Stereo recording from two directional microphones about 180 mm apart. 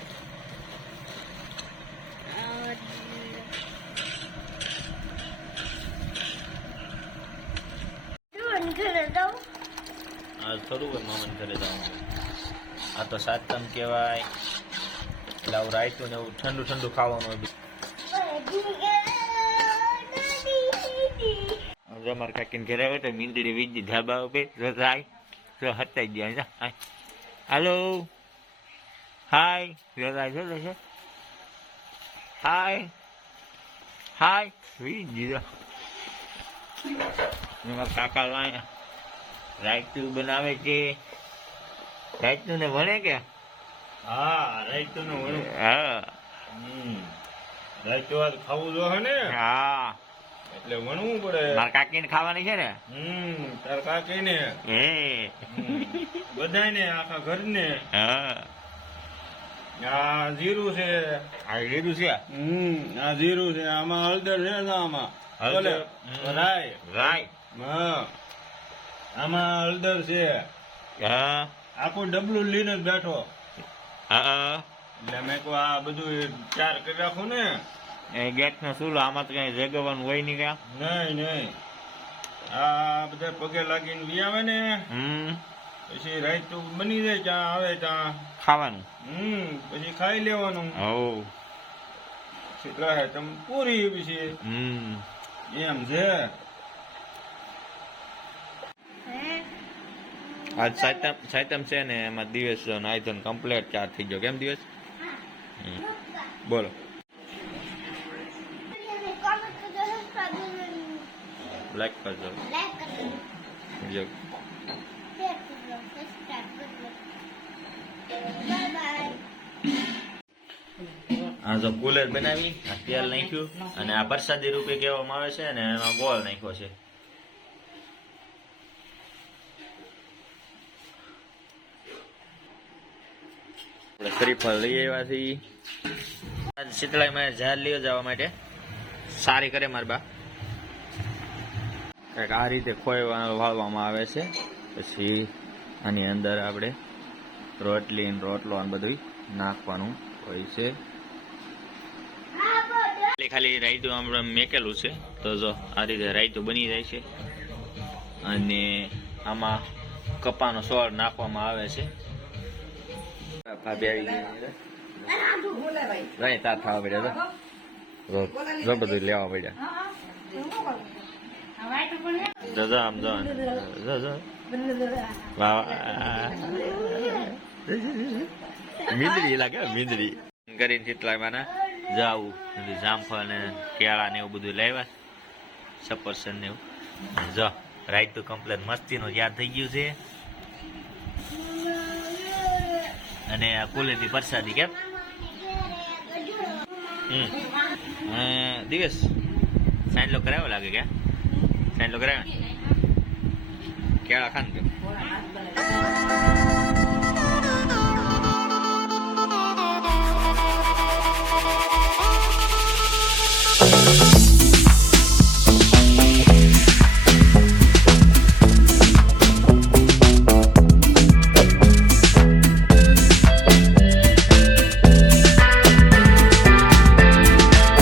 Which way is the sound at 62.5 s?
15° right (ahead or behind).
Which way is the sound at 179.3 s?
30° right (ahead or behind).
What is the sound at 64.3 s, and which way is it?
Speech, centre (ahead or behind).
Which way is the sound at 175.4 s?
30° right (ahead or behind).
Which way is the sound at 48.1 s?
5° right (ahead or behind).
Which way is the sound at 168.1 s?
20° right (ahead or behind).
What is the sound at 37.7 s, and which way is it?
A man's voice, 5° right (ahead or behind).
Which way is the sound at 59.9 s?
5° right (ahead or behind).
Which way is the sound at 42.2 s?
10° right (ahead or behind).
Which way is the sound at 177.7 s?
15° right (ahead or behind).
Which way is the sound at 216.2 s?
Centre (ahead or behind).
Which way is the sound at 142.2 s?
15° right (ahead or behind).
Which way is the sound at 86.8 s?
5° right (ahead or behind).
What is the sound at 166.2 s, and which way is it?
A man's voice, 5° right (ahead or behind).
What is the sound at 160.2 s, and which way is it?
A man's voice, 15° right (ahead or behind).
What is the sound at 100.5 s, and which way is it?
A man's voice, 5° right (ahead or behind).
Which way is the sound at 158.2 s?
5° right (ahead or behind).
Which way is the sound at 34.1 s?
5° right (ahead or behind).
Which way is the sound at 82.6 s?
5° right (ahead or behind).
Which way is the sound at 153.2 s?
5° right (ahead or behind).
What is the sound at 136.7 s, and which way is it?
A man's voice, 5° right (ahead or behind).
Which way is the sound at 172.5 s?
25° right (ahead or behind).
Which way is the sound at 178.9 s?
5° right (ahead or behind).